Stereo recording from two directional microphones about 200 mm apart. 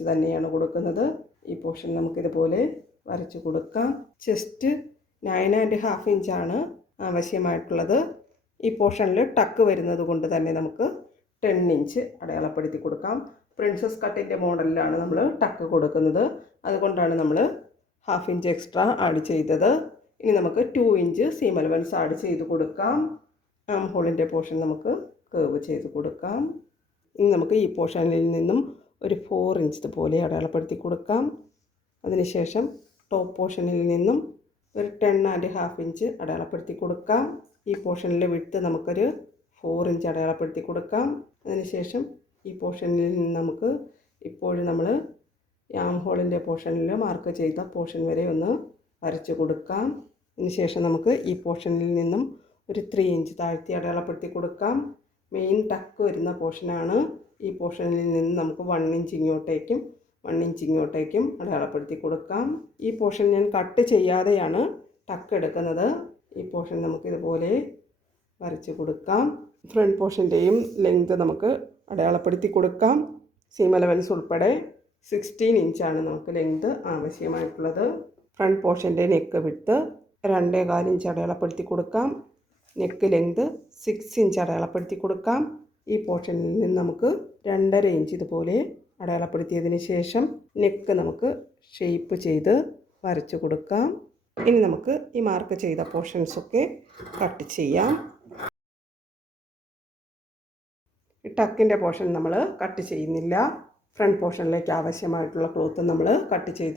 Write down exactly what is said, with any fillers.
തന്നെയാണ് കൊടുക്കുന്നത്. ഈ പോർഷൻ നമുക്കിതുപോലെ വരച്ച് കൊടുക്കാം. ചെസ്റ്റ് നയൻ ആൻഡ് ഹാഫ് ഇഞ്ചാണ് ആവശ്യമായിട്ടുള്ളത്. ഈ പോർഷനിൽ ടക്ക് വരുന്നത് കൊണ്ട് തന്നെ നമുക്ക് ടെൻ ഇഞ്ച് അടയാളപ്പെടുത്തി കൊടുക്കാം. പ്രിൻസസ് കട്ടിൻ്റെ മോഡലിലാണ് നമ്മൾ ടക്ക് കൊടുക്കുന്നത്, അതുകൊണ്ടാണ് നമ്മൾ ഹാഫ് ഇഞ്ച് എക്സ്ട്രാ ആഡ് ചെയ്തത്. ഇനി നമുക്ക് two inch seam allowance add ചെയ്ത് കൊടുക്കാം. ആം ഹോളിൻ്റെ പോർഷൻ നമുക്ക് കേർവ് ചെയ്ത് കൊടുക്കാം. ഇനി നമുക്ക് ഈ പോർഷനിൽ നിന്നും ഒരു ഫോർ ഇഞ്ച് ഇതുപോലെ അടയാളപ്പെടുത്തി കൊടുക്കാം. അതിനുശേഷം ടോപ്പ് പോർഷനിൽ നിന്നും ഒരു ടെൻ ആൻഡ് ഹാഫ് ഇഞ്ച് അടയാളപ്പെടുത്തി കൊടുക്കാം. ഈ പോർഷനിലെ വിഡ്ത്ത് നമുക്കൊരു ഫോർ ഇഞ്ച് അടയാളപ്പെടുത്തി കൊടുക്കാം. അതിനുശേഷം ഈ പോർഷനിൽ നിന്ന് നമുക്ക് ഇപ്പോഴും നമ്മൾ ആം ഹോളിൻ്റെ പോർഷനിൽ മാർക്ക് ചെയ്ത പോർഷൻ വരെ ഒന്ന് വരച്ച് കൊടുക്കാം. അതിനുശേഷം നമുക്ക് ഈ പോർഷനിൽ നിന്നും ഒരു ത്രീ ഇഞ്ച് താഴ്ത്തി അടയാളപ്പെടുത്തി കൊടുക്കാം. മെയിൻ ടക്ക് വരുന്ന പോർഷനാണ്. ഈ പോർഷനിൽ നിന്ന് നമുക്ക് വൺ ഇഞ്ച് ഇങ്ങോട്ടേക്കും വൺ ഇഞ്ച് ഇങ്ങോട്ടേക്കും അടയാളപ്പെടുത്തി കൊടുക്കാം. ഈ പോർഷൻ ഞാൻ കട്ട് ചെയ്യാതെയാണ് ടക്ക് എടുക്കുന്നത്. ഈ പോർഷൻ നമുക്കിതുപോലെ വരച്ച് കൊടുക്കാം. ഫ്രണ്ട് പോർഷൻ്റെയും ലെങ്ത് നമുക്ക് അടയാളപ്പെടുത്തി കൊടുക്കാം. സീം അലവൻസ് ഉൾപ്പെടെ സിക്സ്റ്റീൻ ഇഞ്ചാണ് നമുക്ക് ലെങ്ത് ആവശ്യമായിട്ടുള്ളത്. ഫ്രണ്ട് പോർഷൻ്റെ നെക്ക് വിഡ്ത്ത് രണ്ടേ കാൽ ഇഞ്ച് അടയാളപ്പെടുത്തി കൊടുക്കാം. നെക്ക് ലെങ്ത് സിക്സ് ഇഞ്ച് അടയാളപ്പെടുത്തി കൊടുക്കാം. ഈ പോർഷനിൽ നിന്ന് നമുക്ക് രണ്ടര ഇഞ്ച് ഇതുപോലെ അടയാളപ്പെടുത്തിയതിന് ശേഷം നെക്ക് നമുക്ക് ഷേപ്പ് ചെയ്ത് വരച്ച് കൊടുക്കാം. ഇനി നമുക്ക് ഈ മാർക്ക് ചെയ്ത പോർഷൻസൊക്കെ കട്ട് ചെയ്യാം. ടക്കിൻ്റെ പോർഷൻ നമ്മൾ കട്ട് ചെയ്യുന്നില്ല. ഫ്രണ്ട് പോർഷനിലേക്ക് ആവശ്യമായിട്ടുള്ള ക്ലോത്ത് നമ്മൾ കട്ട് ചെയ്ത്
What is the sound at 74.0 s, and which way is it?
Speech, 20° left (ahead or behind).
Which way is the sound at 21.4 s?
40° left (ahead or behind).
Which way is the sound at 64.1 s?
25° left (ahead or behind).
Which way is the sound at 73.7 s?
Centre (ahead or behind).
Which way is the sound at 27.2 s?
30° left (ahead or behind).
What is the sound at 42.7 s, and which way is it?
Speech, 40° left (ahead or behind).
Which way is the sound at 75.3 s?
35° left (ahead or behind).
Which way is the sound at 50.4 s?
30° left (ahead or behind).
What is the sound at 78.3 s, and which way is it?
Speech, 15° right (ahead or behind).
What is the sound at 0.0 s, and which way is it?
A woman's voice, 45° left (ahead or behind).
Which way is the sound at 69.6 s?
10° right (ahead or behind).